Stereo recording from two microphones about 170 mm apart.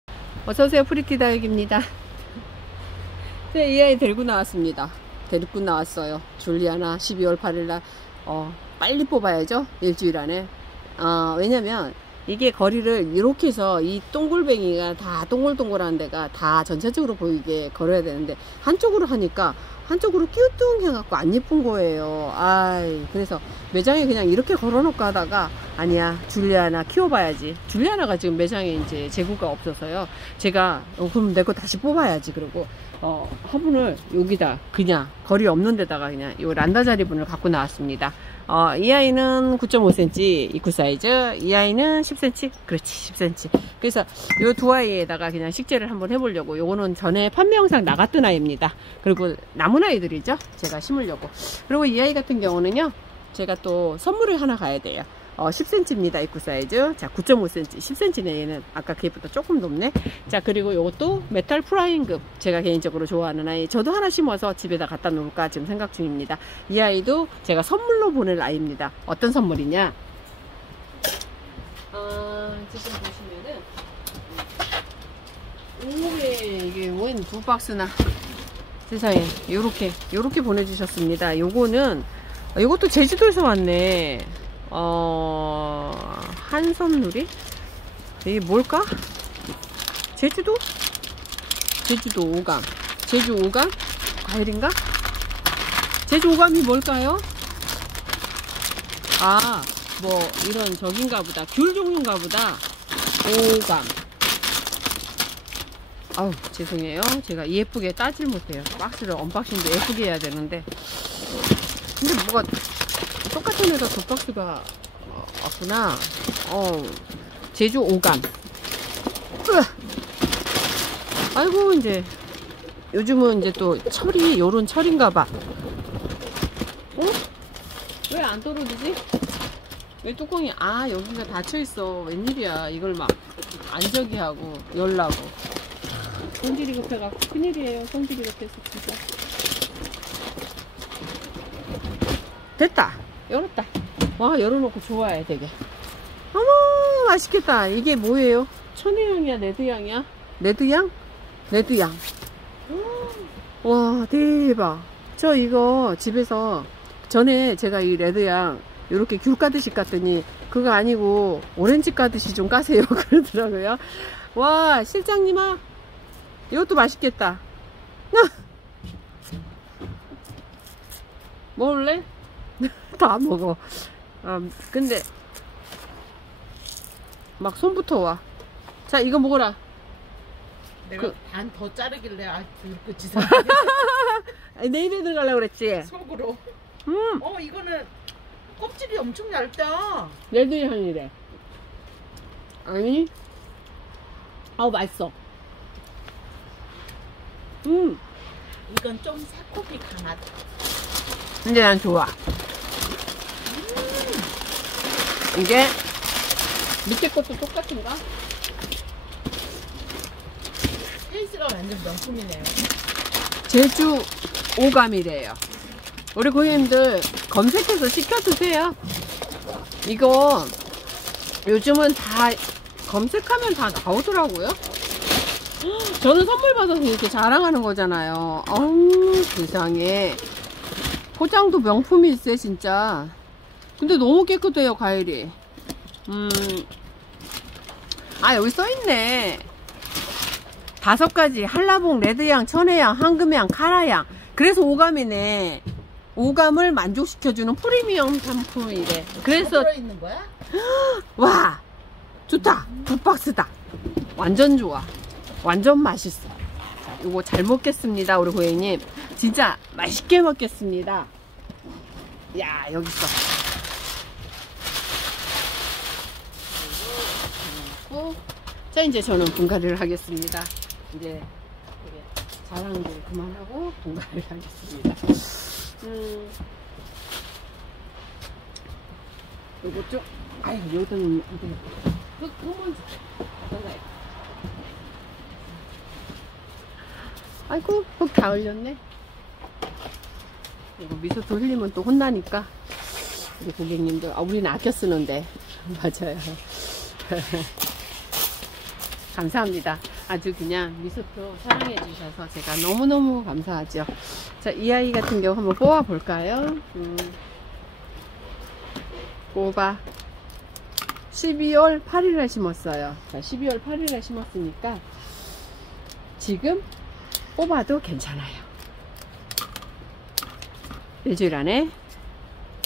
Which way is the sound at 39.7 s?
40° right (ahead or behind).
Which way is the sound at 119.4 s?
20° right (ahead or behind).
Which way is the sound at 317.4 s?
20° right (ahead or behind).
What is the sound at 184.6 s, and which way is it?
A woman's voice, 25° right (ahead or behind).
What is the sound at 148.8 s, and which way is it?
Speech, 40° right (ahead or behind).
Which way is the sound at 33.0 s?
65° right (ahead or behind).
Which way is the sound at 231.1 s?
15° left (ahead or behind).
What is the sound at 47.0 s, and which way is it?
Speech, 25° right (ahead or behind).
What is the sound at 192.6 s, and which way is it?
Speech, 35° right (ahead or behind).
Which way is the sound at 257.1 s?
5° left (ahead or behind).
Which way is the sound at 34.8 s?
30° right (ahead or behind).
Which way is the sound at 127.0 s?
50° right (ahead or behind).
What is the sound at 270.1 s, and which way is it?
Mechanisms, 20° right (ahead or behind).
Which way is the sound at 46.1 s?
10° right (ahead or behind).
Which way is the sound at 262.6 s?
15° right (ahead or behind).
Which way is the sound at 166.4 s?
20° right (ahead or behind).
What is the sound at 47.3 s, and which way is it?
Speech, 45° right (ahead or behind).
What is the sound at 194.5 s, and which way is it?
Speech, 35° right (ahead or behind).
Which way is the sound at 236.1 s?
25° left (ahead or behind).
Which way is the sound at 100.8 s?
35° right (ahead or behind).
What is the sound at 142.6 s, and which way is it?
Speech, 20° right (ahead or behind).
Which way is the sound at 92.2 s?
30° right (ahead or behind).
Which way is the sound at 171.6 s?
30° right (ahead or behind).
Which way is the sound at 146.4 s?
15° right (ahead or behind).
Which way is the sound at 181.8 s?
70° right (ahead or behind).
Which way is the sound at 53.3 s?
35° right (ahead or behind).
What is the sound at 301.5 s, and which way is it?
Speech, 40° left (ahead or behind).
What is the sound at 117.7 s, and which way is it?
Speech, 30° left (ahead or behind).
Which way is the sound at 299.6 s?
10° right (ahead or behind).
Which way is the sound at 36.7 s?
15° left (ahead or behind).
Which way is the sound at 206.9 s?
25° left (ahead or behind).